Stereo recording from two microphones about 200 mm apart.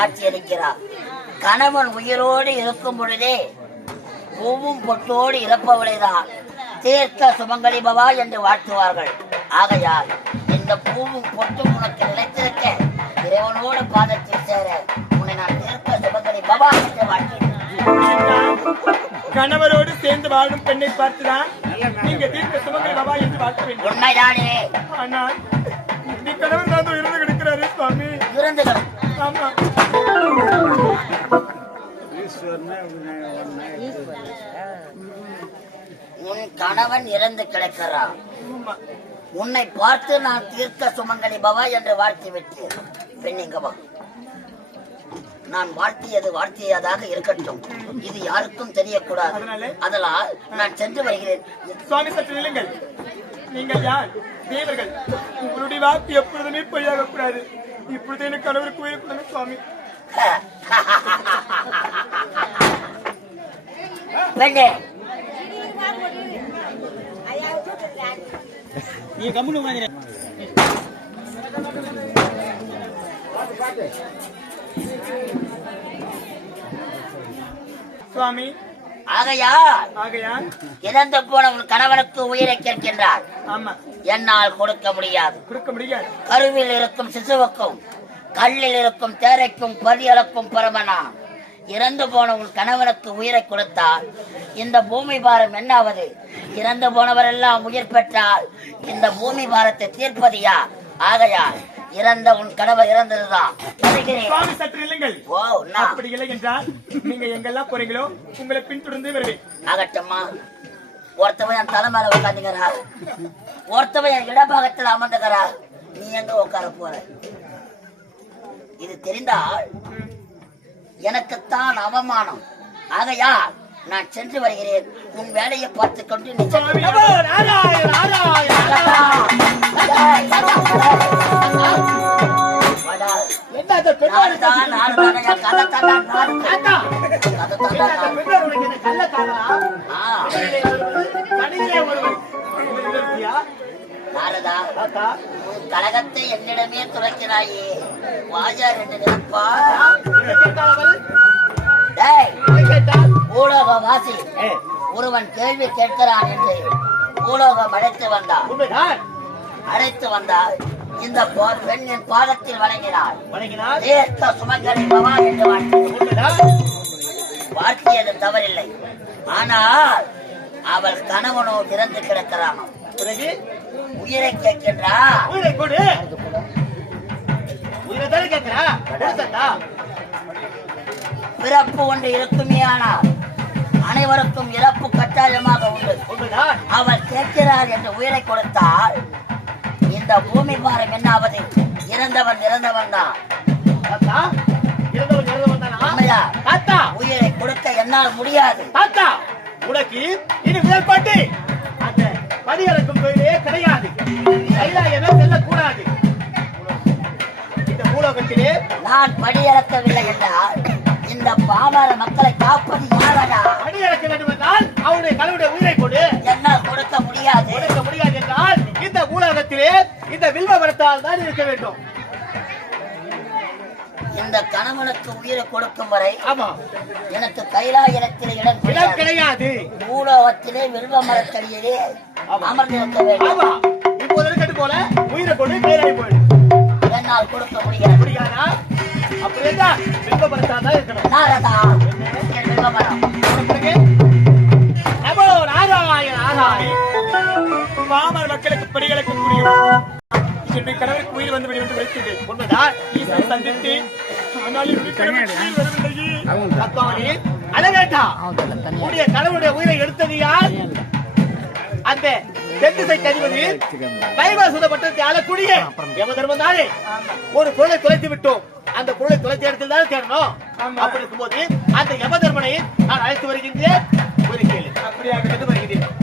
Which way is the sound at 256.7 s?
5° left (ahead or behind).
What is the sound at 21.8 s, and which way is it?
Speech, 45° left (ahead or behind).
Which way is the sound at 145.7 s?
15° left (ahead or behind).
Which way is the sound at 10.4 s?
45° left (ahead or behind).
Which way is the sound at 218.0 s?
Centre (ahead or behind).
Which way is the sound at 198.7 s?
5° left (ahead or behind).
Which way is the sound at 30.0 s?
Centre (ahead or behind).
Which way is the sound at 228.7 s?
5° left (ahead or behind).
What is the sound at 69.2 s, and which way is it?
Speech, 35° right (ahead or behind).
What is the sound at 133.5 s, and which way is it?
Speech, 20° left (ahead or behind).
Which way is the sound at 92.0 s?
5° left (ahead or behind).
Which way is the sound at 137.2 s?
15° left (ahead or behind).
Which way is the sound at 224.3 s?
15° left (ahead or behind).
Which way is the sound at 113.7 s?
10° left (ahead or behind).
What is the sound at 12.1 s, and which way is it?
Speech, 15° left (ahead or behind).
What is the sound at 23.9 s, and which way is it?
Speech, 5° left (ahead or behind).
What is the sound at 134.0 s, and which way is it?
Speech, 10° left (ahead or behind).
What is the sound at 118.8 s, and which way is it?
Speech, 5° left (ahead or behind).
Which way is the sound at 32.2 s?
50° left (ahead or behind).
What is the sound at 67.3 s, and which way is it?
Chatter, 30° left (ahead or behind).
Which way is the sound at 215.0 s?
5° left (ahead or behind).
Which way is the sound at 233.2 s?
Centre (ahead or behind).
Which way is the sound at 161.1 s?
15° left (ahead or behind).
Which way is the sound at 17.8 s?
5° right (ahead or behind).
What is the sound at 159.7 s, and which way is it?
A woman's voice, 15° left (ahead or behind).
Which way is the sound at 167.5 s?
10° left (ahead or behind).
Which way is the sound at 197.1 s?
15° left (ahead or behind).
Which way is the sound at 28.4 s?
10° left (ahead or behind).